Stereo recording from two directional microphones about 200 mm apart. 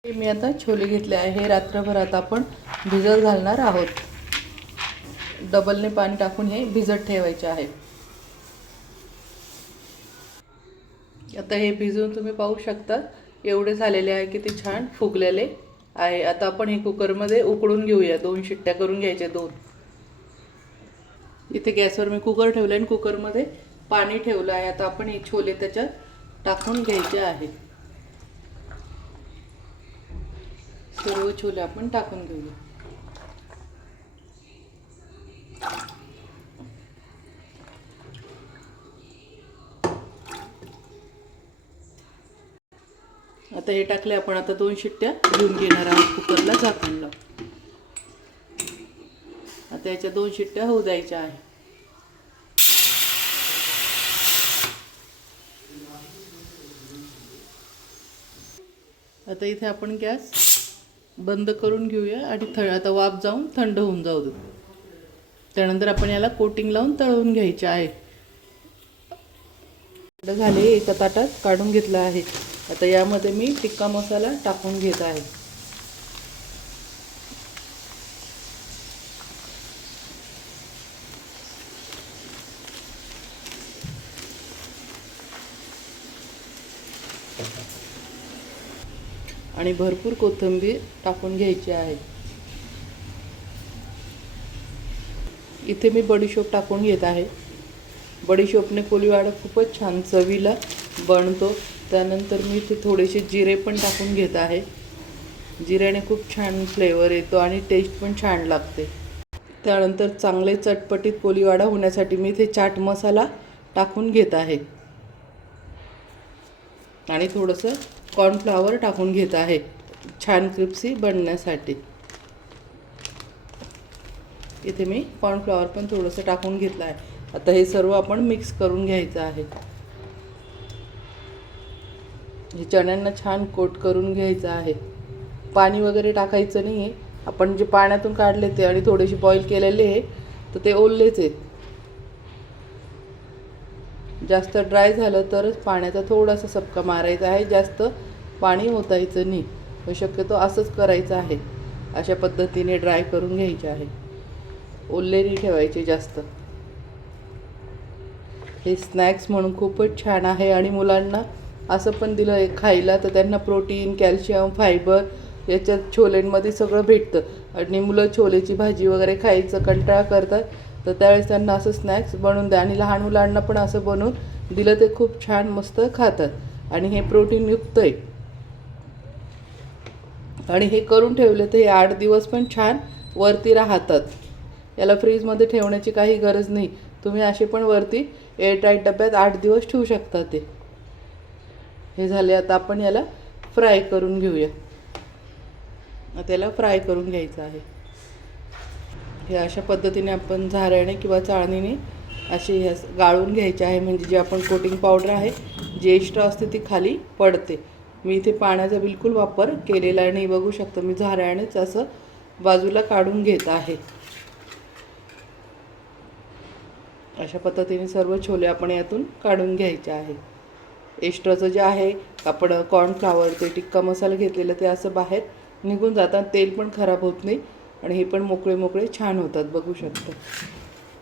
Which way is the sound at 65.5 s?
35° right (ahead or behind).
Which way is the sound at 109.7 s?
35° right (ahead or behind).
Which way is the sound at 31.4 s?
25° right (ahead or behind).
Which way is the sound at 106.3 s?
40° right (ahead or behind).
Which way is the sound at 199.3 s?
35° right (ahead or behind).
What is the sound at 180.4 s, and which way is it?
A woman's voice, 20° right (ahead or behind).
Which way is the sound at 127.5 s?
30° right (ahead or behind).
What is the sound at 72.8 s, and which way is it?
Speech, 35° right (ahead or behind).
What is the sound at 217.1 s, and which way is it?
Speech, 35° right (ahead or behind).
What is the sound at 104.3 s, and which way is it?
A woman's voice, 40° right (ahead or behind).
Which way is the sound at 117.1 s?
40° right (ahead or behind).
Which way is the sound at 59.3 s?
35° right (ahead or behind).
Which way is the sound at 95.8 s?
35° right (ahead or behind).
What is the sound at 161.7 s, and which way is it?
A woman's voice, 20° right (ahead or behind).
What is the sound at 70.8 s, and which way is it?
Speech, 35° right (ahead or behind).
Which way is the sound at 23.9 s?
35° right (ahead or behind).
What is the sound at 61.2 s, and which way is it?
Speech, 40° right (ahead or behind).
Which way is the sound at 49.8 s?
30° right (ahead or behind).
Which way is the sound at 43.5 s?
35° right (ahead or behind).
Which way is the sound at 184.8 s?
25° right (ahead or behind).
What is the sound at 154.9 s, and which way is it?
A woman's voice, 25° right (ahead or behind).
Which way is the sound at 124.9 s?
40° right (ahead or behind).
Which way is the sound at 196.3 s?
30° right (ahead or behind).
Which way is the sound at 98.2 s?
35° right (ahead or behind).